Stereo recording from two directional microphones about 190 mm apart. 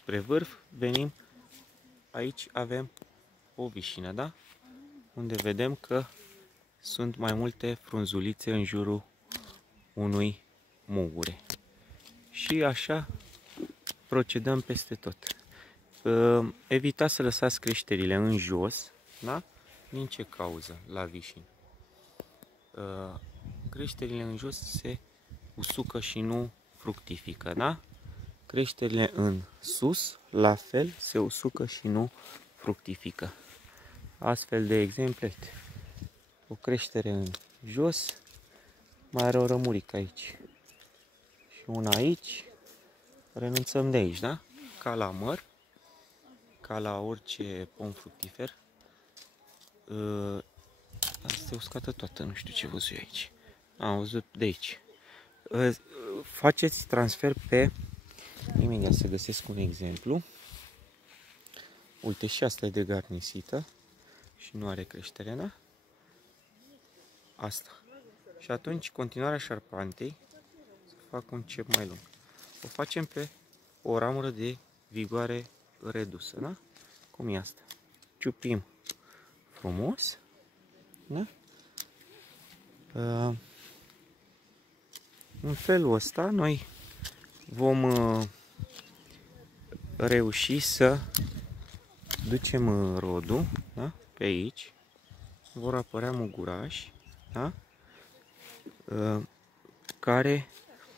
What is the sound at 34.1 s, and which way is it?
Speech, 10° right (ahead or behind).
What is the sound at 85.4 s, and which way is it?
Speech, 15° right (ahead or behind).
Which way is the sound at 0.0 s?
Centre (ahead or behind).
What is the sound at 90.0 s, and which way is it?
Speech, 5° right (ahead or behind).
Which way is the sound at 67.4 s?
Centre (ahead or behind).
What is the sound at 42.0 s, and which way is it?
Speech, 10° right (ahead or behind).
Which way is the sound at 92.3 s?
15° right (ahead or behind).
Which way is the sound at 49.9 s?
Centre (ahead or behind).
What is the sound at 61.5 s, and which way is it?
Speech, 25° right (ahead or behind).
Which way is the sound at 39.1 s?
5° right (ahead or behind).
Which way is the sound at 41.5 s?
10° right (ahead or behind).